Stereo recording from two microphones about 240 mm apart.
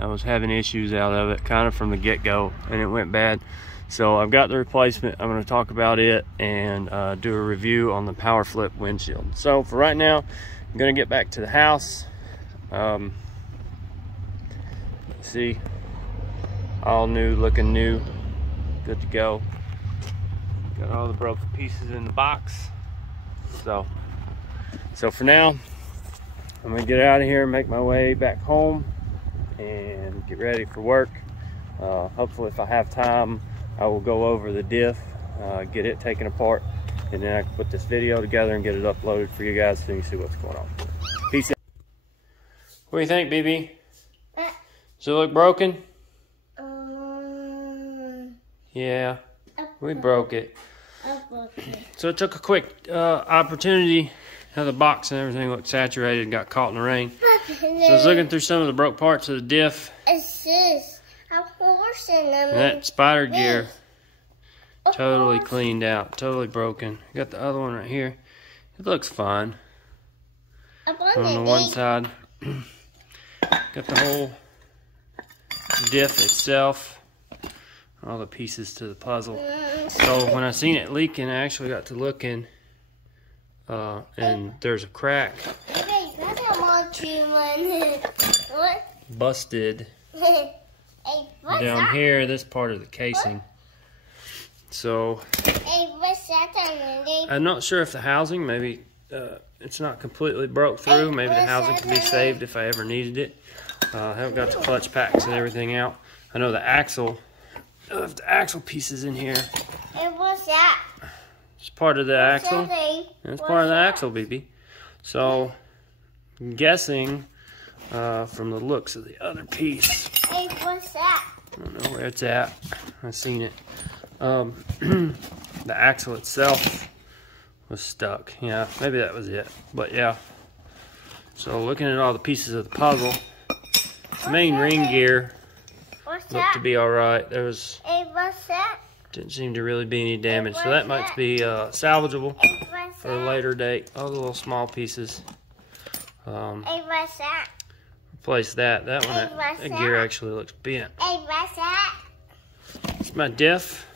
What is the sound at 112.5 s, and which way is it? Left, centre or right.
Speech, centre.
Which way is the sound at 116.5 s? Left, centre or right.
Centre.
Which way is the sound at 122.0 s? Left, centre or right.
Centre.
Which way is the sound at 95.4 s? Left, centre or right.
Right.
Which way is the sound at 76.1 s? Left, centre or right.
Right.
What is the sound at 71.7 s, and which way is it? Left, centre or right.
Speech, centre.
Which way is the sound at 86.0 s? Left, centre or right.
Right.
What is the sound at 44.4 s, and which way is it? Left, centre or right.
A child's voice, right.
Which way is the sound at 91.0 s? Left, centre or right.
Centre.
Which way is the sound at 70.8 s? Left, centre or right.
Right.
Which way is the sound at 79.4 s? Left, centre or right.
Right.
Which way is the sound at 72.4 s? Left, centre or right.
Centre.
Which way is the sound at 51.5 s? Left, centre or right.
Centre.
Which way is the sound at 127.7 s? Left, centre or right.
Centre.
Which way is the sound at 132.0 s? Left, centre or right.
Centre.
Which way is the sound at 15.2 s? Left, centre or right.
Centre.